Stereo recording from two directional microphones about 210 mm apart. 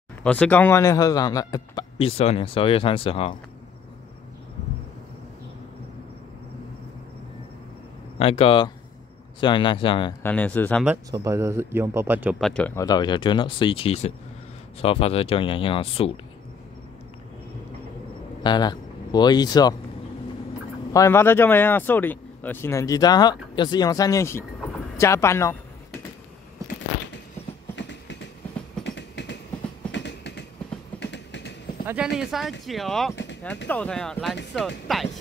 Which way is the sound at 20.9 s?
10° left (ahead or behind).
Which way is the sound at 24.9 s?
15° left (ahead or behind).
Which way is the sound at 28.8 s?
55° left (ahead or behind).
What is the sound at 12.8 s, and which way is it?
A man's voice, 20° left (ahead or behind).